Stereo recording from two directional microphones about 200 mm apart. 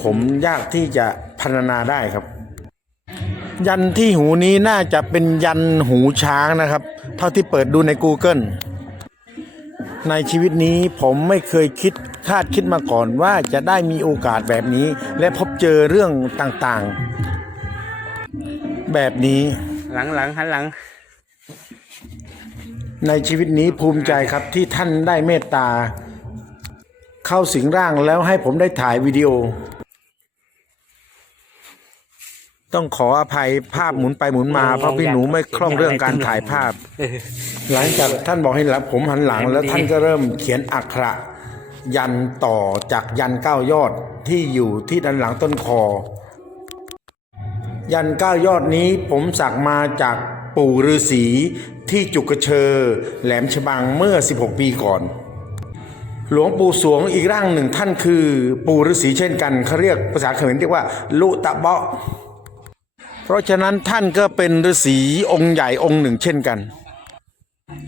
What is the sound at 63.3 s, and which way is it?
Speech, 5° left (ahead or behind).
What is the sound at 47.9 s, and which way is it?
Speech, 10° left (ahead or behind).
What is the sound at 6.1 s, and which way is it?
A man's voice, 5° right (ahead or behind).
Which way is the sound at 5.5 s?
15° right (ahead or behind).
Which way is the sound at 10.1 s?
5° left (ahead or behind).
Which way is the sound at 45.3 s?
10° left (ahead or behind).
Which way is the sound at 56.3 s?
10° left (ahead or behind).